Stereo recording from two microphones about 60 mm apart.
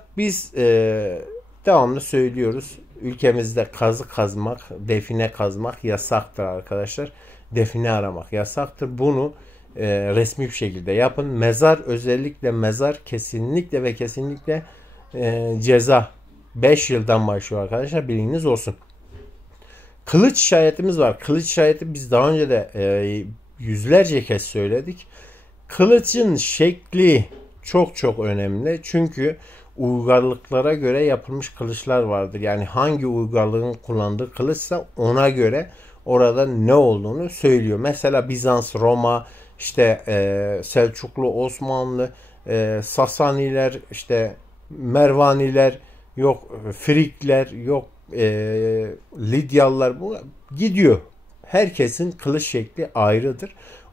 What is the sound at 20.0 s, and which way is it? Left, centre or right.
Speech, left.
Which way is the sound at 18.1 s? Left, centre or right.
Left.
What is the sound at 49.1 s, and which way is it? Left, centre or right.
A man's voice, left.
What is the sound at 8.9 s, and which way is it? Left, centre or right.
Speech, centre.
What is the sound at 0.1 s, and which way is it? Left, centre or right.
Speech, left.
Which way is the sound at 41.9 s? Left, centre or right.
Left.